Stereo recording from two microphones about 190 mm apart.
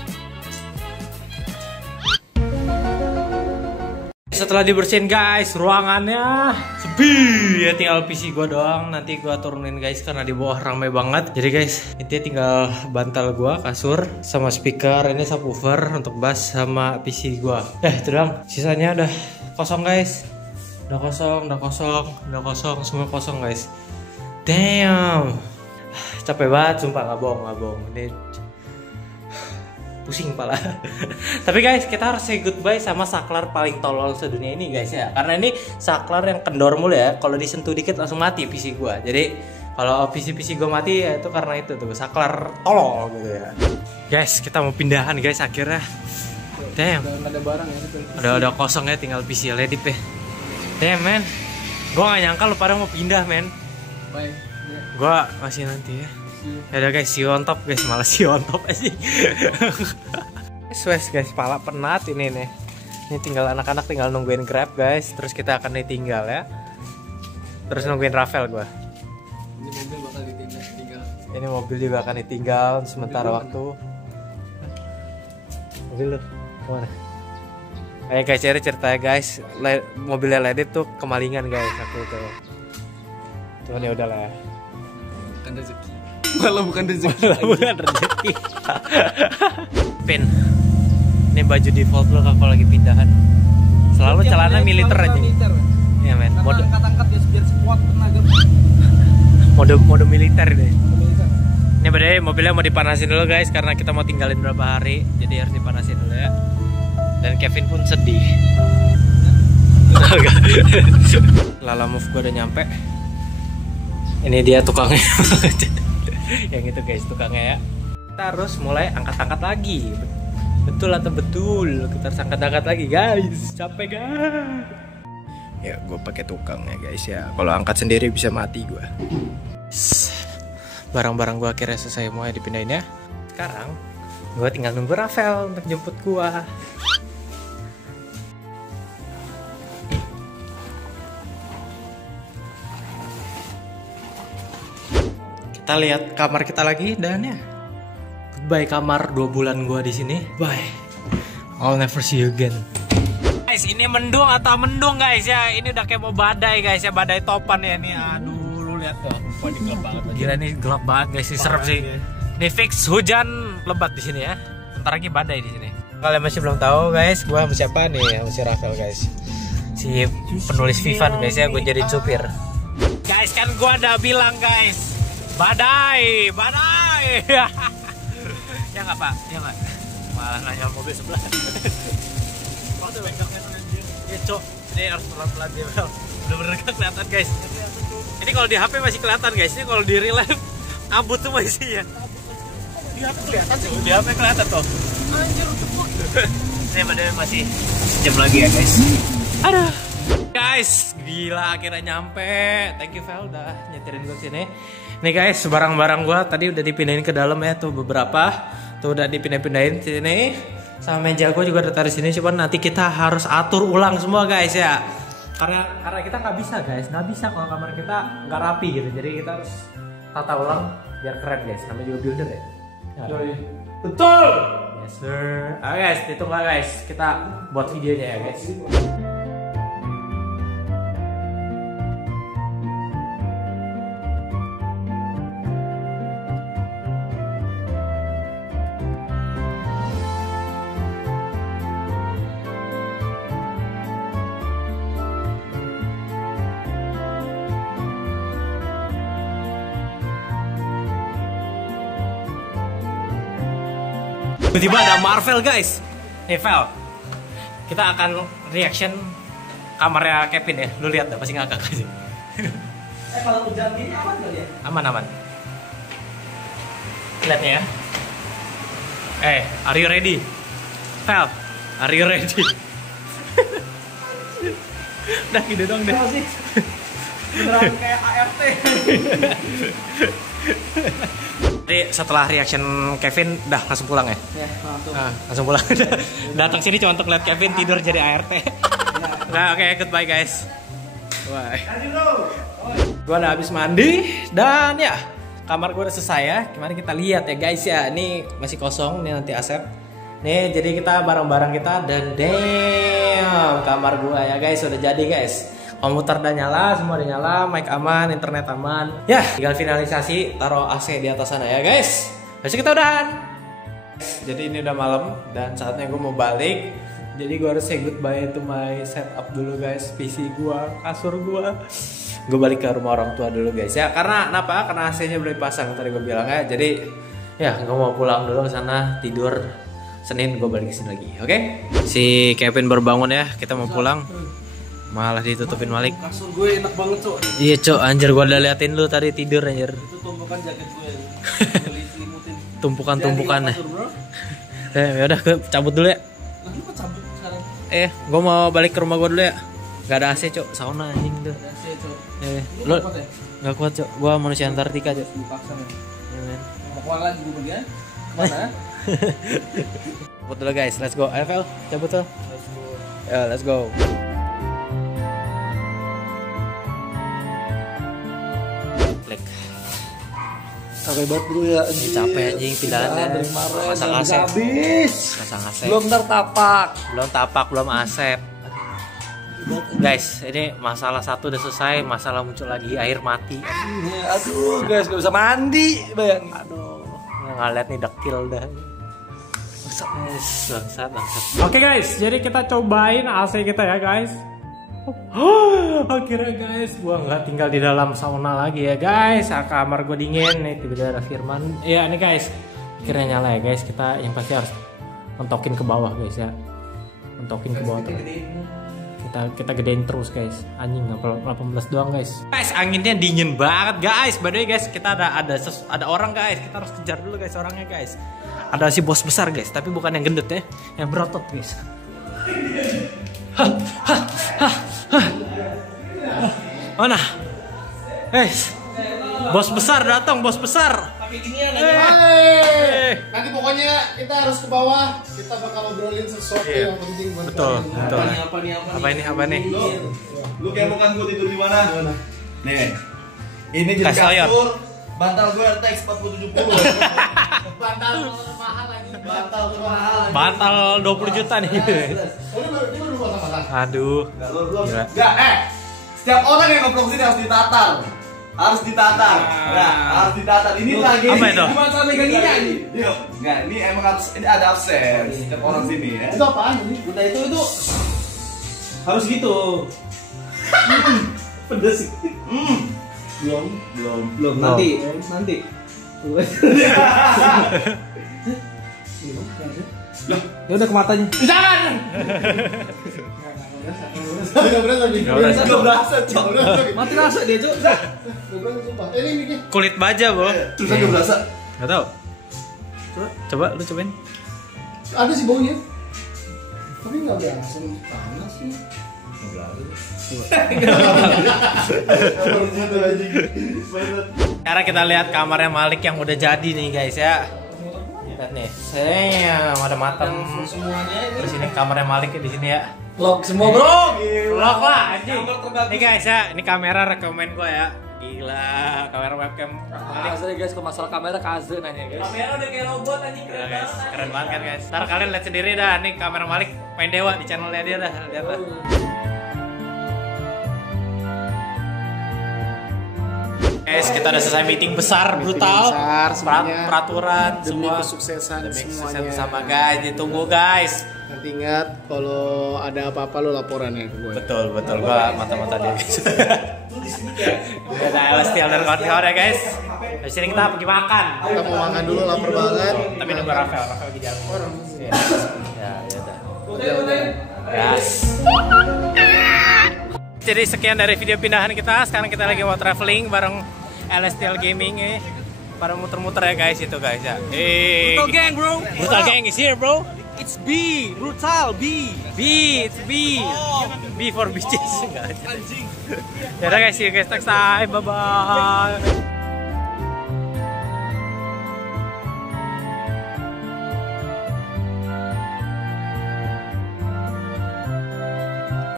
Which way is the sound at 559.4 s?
30° right (ahead or behind).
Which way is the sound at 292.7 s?
Centre (ahead or behind).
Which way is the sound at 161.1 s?
10° right (ahead or behind).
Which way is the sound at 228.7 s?
Centre (ahead or behind).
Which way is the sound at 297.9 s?
40° right (ahead or behind).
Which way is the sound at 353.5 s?
5° right (ahead or behind).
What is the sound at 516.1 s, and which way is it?
A man's voice, centre (ahead or behind).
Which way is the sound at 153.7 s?
10° left (ahead or behind).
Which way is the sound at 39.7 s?
Centre (ahead or behind).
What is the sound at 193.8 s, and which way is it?
Speech, 35° right (ahead or behind).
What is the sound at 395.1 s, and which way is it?
Speech, 10° left (ahead or behind).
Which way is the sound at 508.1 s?
25° left (ahead or behind).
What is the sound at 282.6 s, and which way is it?
Speech, 15° right (ahead or behind).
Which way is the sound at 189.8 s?
25° right (ahead or behind).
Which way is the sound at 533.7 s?
25° right (ahead or behind).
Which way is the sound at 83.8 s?
30° left (ahead or behind).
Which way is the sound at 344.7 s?
10° right (ahead or behind).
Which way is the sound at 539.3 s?
20° right (ahead or behind).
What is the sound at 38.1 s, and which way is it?
Speech, 5° right (ahead or behind).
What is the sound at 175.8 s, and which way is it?
Speech, 5° right (ahead or behind).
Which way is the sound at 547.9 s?
20° left (ahead or behind).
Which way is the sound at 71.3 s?
20° left (ahead or behind).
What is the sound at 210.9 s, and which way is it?
Speech, 20° left (ahead or behind).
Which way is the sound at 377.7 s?
5° right (ahead or behind).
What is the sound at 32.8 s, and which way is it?
Speech, 10° left (ahead or behind).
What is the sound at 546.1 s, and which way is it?
Speech, 25° right (ahead or behind).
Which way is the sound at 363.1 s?
10° right (ahead or behind).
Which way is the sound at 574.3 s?
15° right (ahead or behind).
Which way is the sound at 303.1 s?
20° left (ahead or behind).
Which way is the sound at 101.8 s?
10° right (ahead or behind).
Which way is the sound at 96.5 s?
20° right (ahead or behind).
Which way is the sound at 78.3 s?
5° right (ahead or behind).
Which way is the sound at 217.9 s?
Centre (ahead or behind).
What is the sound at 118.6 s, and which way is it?
Speech, 5° right (ahead or behind).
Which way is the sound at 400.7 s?
10° left (ahead or behind).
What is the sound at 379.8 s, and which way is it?
A man's voice, 5° right (ahead or behind).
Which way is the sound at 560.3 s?
Centre (ahead or behind).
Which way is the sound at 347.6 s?
10° right (ahead or behind).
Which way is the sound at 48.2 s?
5° right (ahead or behind).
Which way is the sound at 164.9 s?
5° right (ahead or behind).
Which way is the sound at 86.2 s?
Centre (ahead or behind).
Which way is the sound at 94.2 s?
5° right (ahead or behind).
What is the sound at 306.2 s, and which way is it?
Speech, 15° right (ahead or behind).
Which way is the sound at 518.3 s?
45° left (ahead or behind).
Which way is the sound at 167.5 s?
50° right (ahead or behind).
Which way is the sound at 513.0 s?
20° right (ahead or behind).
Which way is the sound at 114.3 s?
Centre (ahead or behind).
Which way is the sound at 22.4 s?
10° left (ahead or behind).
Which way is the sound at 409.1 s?
25° left (ahead or behind).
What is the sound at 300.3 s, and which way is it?
Speech, 15° left (ahead or behind).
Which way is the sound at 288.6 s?
Centre (ahead or behind).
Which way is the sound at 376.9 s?
15° left (ahead or behind).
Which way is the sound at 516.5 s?
15° right (ahead or behind).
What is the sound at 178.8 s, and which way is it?
Speech, 10° right (ahead or behind).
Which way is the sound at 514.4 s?
10° left (ahead or behind).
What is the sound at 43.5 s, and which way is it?
A man's voice, centre (ahead or behind).